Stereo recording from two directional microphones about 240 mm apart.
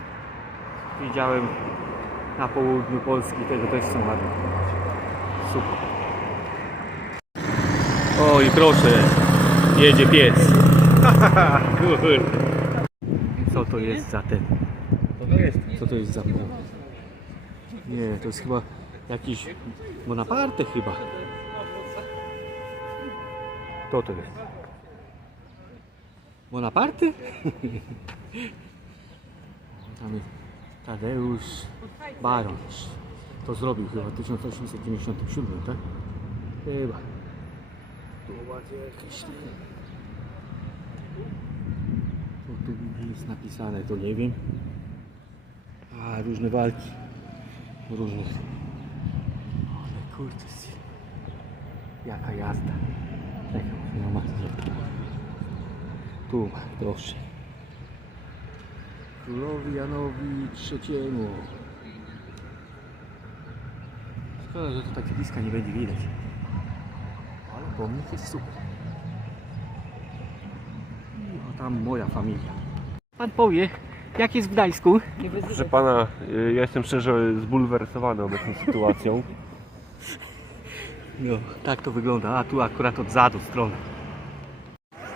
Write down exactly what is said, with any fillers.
Widziałem na południu Polski, tego też są ładne. Super. O i proszę, jedzie pies. Kurde. Co to jest za ten? Co to jest za płot? Nie, to jest chyba jakiś Bonaparte chyba. To to jest. Bonaparte? Tam jest Tadeusz Baroncz. To zrobił chyba w tysiąc osiemset dziewięćdziesiątym siódmym, tak? Chyba. Tu ładnie jakieś... To tu jest napisane, to nie wiem. A, różne walki. Różne. Ale kurczę, jaka jazda. Czekaj, no ma tu, proszę. Królowi Janowi trzeciemu. Szkoda, że to tak bliska nie będzie widać. Ale pomnik jest super. No tam moja familia. Pan powie, jak jest w Gdańsku? Proszę pana, ja jestem szczerze zbulwersowany obecną sytuacją. No, tak to wygląda, a tu akurat od zadu strony.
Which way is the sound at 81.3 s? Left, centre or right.
Centre.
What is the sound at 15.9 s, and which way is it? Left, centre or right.
A man's voice, centre.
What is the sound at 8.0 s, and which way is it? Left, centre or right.
Vehicle, left.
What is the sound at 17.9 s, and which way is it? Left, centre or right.
Speech, centre.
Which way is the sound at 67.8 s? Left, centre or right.
Centre.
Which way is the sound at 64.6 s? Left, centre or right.
Right.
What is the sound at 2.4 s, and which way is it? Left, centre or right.
Speech, centre.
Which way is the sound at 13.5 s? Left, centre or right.
Centre.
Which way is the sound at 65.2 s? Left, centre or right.
Centre.